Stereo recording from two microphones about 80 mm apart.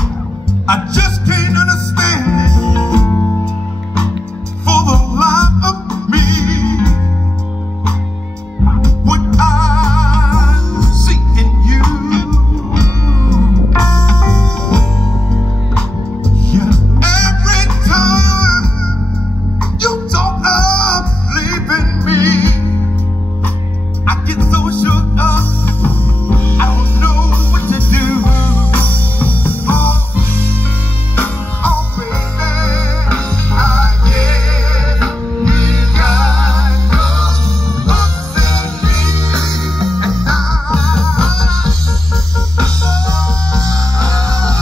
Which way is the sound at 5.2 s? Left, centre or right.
Centre.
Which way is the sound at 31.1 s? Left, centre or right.
Left.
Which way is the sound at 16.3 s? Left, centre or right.
Centre.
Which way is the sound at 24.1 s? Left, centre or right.
Centre.